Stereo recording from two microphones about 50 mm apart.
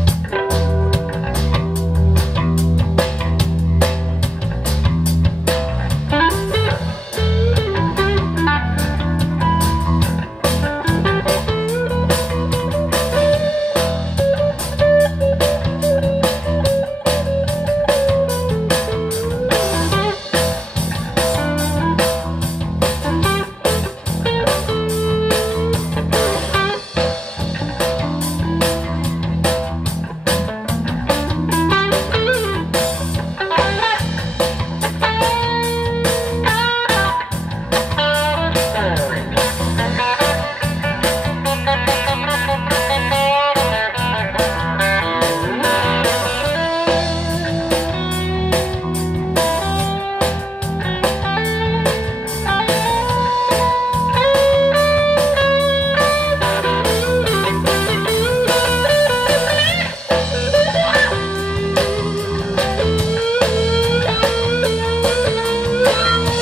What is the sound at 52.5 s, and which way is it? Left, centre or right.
Music, left.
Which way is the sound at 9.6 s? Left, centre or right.
Left.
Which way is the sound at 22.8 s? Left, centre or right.
Centre.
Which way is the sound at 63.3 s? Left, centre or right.
Centre.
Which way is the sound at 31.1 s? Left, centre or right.
Centre.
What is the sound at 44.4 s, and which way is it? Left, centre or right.
Music, centre.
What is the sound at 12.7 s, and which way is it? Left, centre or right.
Music, centre.